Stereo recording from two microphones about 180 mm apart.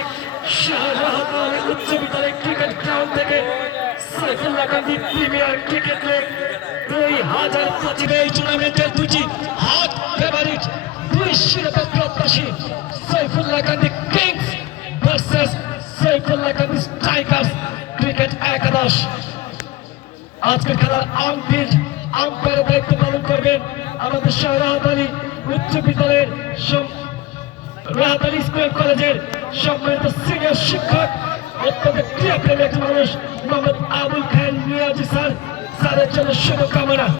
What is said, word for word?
উচ্চ বিদ্যালয় cricket ground থেকে সাইফুল্লাহকান্দি প্রিমিয়ার ক্রিকেট লিগ দুই হাজার পঁচিশ এই টুর্নামেন্টের দুটি হট ফেভারিট দুই শিরোপা প্রত্যাশী সাইফুল্লাহকান্দি কিংস ভার্সেস সাইফুল্লাহকান্দি স্ট্রাইকার্স ক্রিকেট একাদশ। আজকের খেলার আম্পায়ার আম্পায়ারের দায়িত্ব পালন করবেন আমাদের রাহাত আলী উচ্চ বিদ্যালয়ের রাহাত আলী স্কুল কলেজের সম্মানিত সিনিয়র শিক্ষক অত্যন্ত ক্রিয়াপ্রেমী একজন মানুষ মোহাম্মদ আবুল খায়ের মিয়াজি স্যার স্যারের জন্য শুভকামনা।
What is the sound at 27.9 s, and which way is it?
A man's voice, 25° left (ahead or behind).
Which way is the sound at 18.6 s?
20° left (ahead or behind).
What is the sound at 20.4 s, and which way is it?
A man's voice, 20° left (ahead or behind).